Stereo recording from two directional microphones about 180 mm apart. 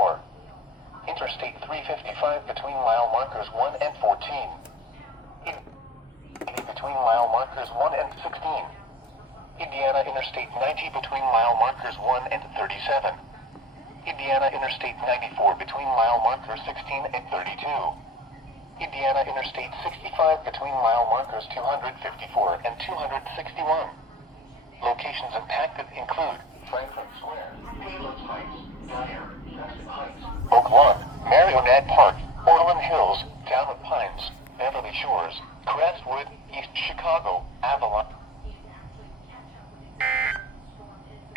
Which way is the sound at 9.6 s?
10° right (ahead or behind).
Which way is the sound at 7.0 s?
25° right (ahead or behind).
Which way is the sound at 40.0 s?
5° right (ahead or behind).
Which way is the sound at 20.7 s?
5° right (ahead or behind).